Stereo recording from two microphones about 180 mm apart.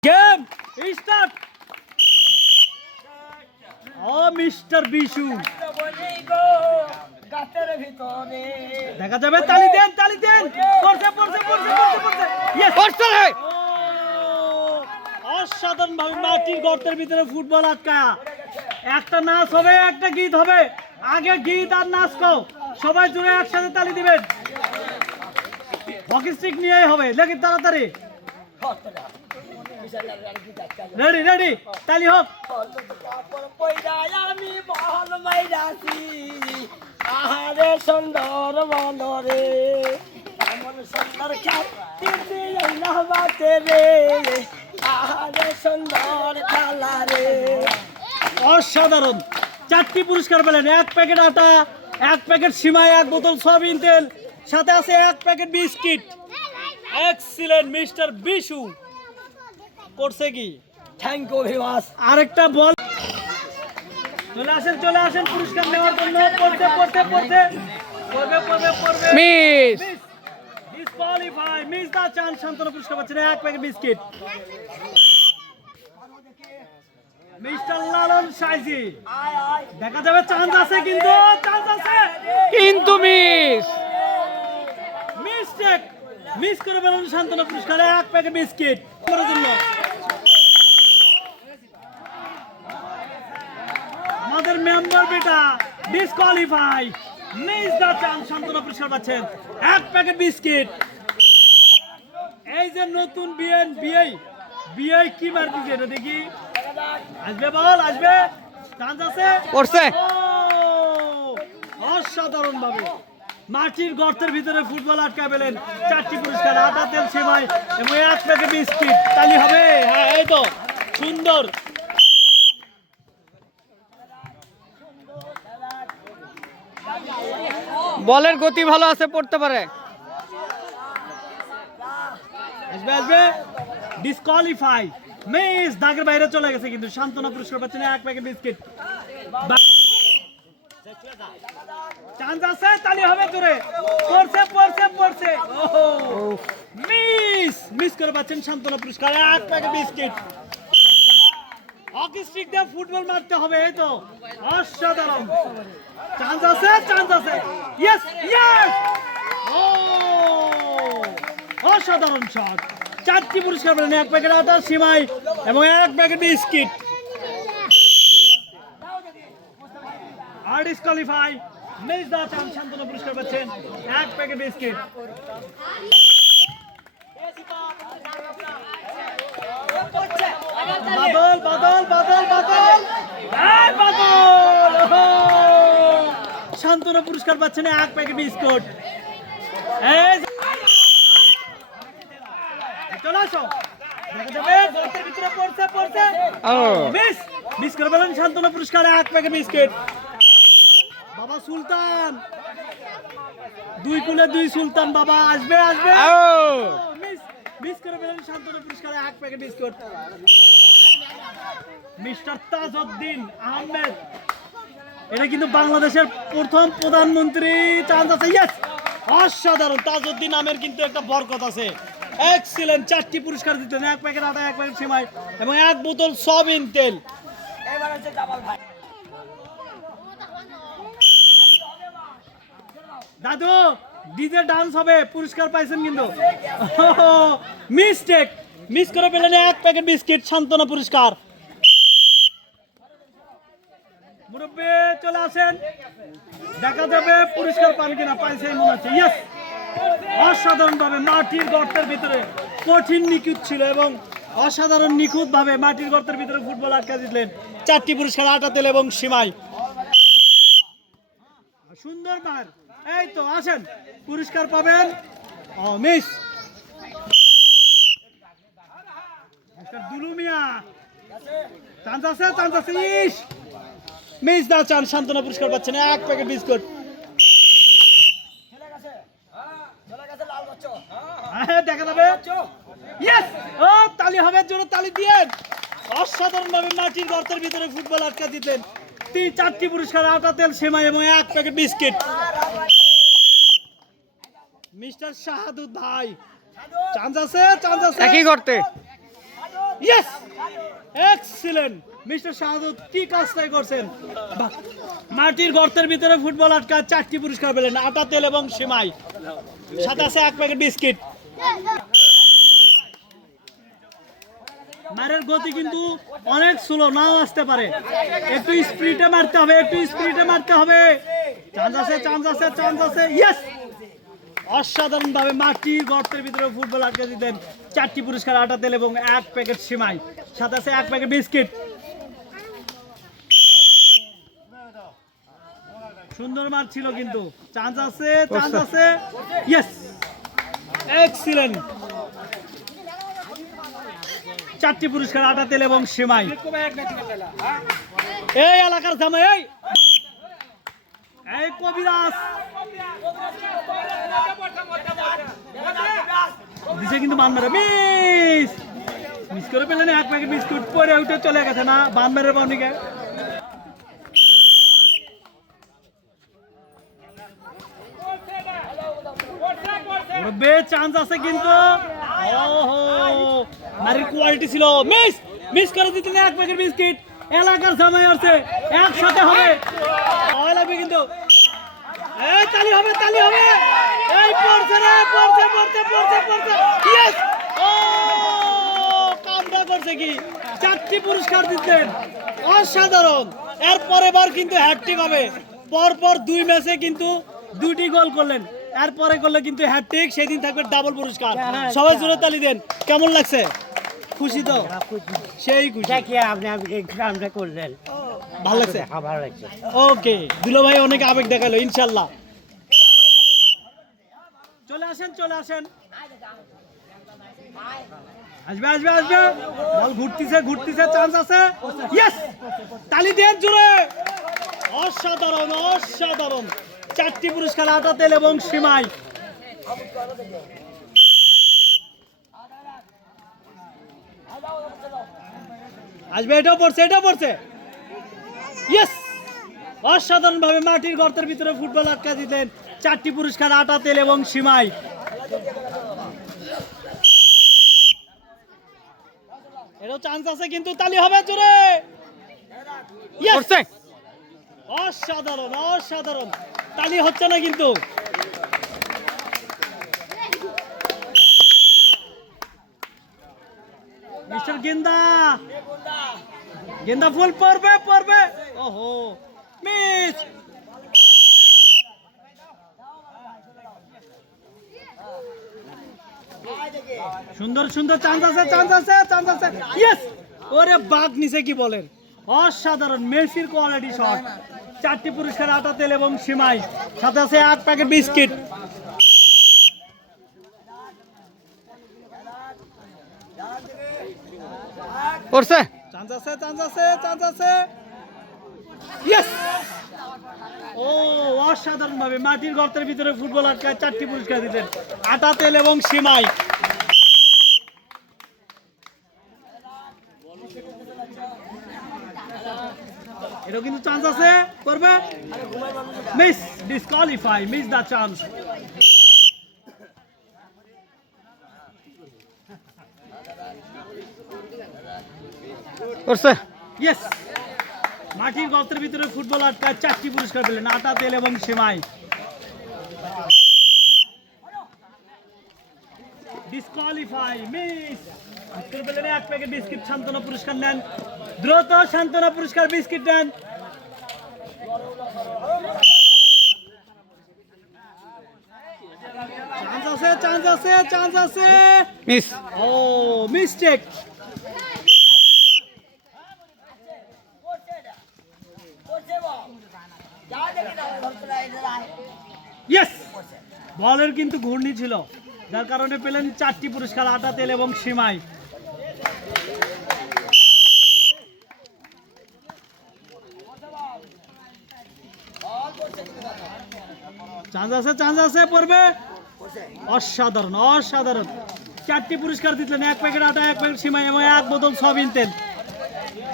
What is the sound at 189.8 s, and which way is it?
A man's voice, 90° left.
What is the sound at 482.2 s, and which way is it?
Speech, 90° left.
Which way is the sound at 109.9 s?
90° left.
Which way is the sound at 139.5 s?
90° left.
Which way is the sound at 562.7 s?
90° left.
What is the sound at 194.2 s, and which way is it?
Speech, 50° left (ahead or behind).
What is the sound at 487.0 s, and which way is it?
A man's voice, 90° left.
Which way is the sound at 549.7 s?
85° left.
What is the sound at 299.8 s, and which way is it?
A man's voice, 60° left (ahead or behind).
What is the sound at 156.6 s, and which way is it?
Speech, 60° left (ahead or behind).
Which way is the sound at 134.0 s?
90° left.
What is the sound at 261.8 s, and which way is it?
Speech, 90° left.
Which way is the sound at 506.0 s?
35° left (ahead or behind).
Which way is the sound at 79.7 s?
80° left.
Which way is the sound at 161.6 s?
90° left.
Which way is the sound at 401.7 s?
40° left (ahead or behind).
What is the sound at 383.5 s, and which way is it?
Run, 40° left (ahead or behind).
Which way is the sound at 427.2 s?
60° left (ahead or behind).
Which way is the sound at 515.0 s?
50° left (ahead or behind).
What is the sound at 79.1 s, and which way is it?
Speech, 25° left (ahead or behind).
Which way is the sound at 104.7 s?
90° left.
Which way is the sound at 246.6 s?
75° left (ahead or behind).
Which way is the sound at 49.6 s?
90° left.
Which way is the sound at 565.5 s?
85° left.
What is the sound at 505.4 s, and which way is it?
Speech, 55° left (ahead or behind).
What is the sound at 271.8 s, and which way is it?
Speech, 80° left.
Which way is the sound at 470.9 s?
60° left (ahead or behind).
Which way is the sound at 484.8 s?
70° left (ahead or behind).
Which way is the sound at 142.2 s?
60° left (ahead or behind).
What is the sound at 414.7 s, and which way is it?
A man's voice, 85° left.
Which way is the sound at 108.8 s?
90° left.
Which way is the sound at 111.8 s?
70° left (ahead or behind).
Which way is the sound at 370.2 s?
90° left.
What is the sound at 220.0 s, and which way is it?
A man's voice, 30° left (ahead or behind).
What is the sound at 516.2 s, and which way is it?
Speech, 90° left.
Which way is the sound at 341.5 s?
45° left (ahead or behind).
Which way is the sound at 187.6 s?
90° left.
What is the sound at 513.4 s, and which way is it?
A man's voice, 90° left.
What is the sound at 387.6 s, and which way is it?
Crowd, 25° left (ahead or behind).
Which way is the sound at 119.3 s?
70° left (ahead or behind).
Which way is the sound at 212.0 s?
65° left (ahead or behind).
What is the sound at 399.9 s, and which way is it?
Speech, 65° left (ahead or behind).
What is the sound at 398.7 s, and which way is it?
A man's voice, 90° left.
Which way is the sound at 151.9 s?
40° left (ahead or behind).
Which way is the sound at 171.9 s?
55° left (ahead or behind).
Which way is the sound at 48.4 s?
75° left (ahead or behind).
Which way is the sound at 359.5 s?
90° left.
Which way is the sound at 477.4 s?
90° left.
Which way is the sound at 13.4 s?
90° left.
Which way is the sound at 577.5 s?
90° left.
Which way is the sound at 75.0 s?
90° left.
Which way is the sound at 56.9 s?
30° left (ahead or behind).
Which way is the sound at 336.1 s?
90° left.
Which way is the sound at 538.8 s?
50° left (ahead or behind).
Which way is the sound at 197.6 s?
90° left.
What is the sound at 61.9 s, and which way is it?
A man's voice, 90° left.